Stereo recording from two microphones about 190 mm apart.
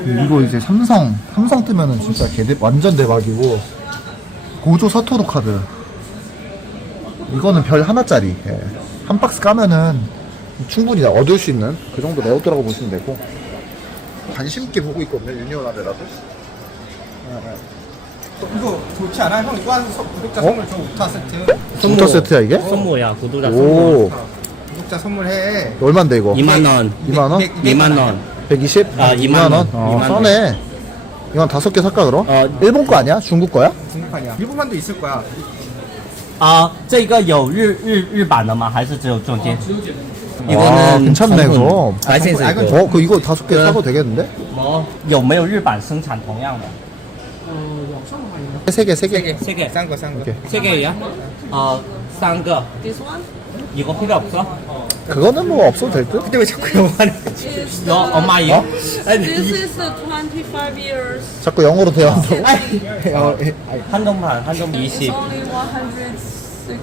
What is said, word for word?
이거 이제 삼성 삼성 뜨면은 진짜 개대 완전 대박이고, 고조 서토루 카드 이거는 별 하나짜리, 예. 한 박스 까면은 충분히 얻을 수 있는 그 정도 레어드라고 보시면 되고, 관심 있게 보고 있거든요, 유니온하더라도. 예. 이거 좋지 않아? 형 이거 한 구독자 선물 줘. 우타 세트. 우타 세트야 이게? 선물이야, 구독자 선물. 구독자 선물해. 얼만데 이거? 이만 원. 이만 원? 이만 원. 백이십? 아, 이만 원? 어, 싸네. 이건 다섯 개 살까 그럼? 어, 일본 거 아니야? 중국 거야? 중국판이야. 일본판도 있을 거야. 아, 这个有日日日版的吗? 还是只有中间? 이거는 괜찮네 이거. 아, 어, 그 이거 다섯 개 사도 되겠는데? 뭐, 有没有日版生产同样的? 세 개, 세 개. 세 개. 싼 거, 싼 거. 세 개야? 어, 싼 거. This one? 이거 필요 없어? 그거는 뭐 없어도 될 듯? 근데 왜 자꾸 영어하는 거지? 너 엄마 이거? This is twenty-five years. 자꾸 영어로 대화한다고? 한동판, 한동 이십. It's only one hundred sixty.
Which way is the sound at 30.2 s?
Centre (ahead or behind).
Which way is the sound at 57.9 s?
30° right (ahead or behind).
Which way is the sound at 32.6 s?
10° right (ahead or behind).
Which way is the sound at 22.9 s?
60° right (ahead or behind).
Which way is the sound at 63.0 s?
40° right (ahead or behind).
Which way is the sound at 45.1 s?
15° right (ahead or behind).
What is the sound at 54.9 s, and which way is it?
Speech, 10° right (ahead or behind).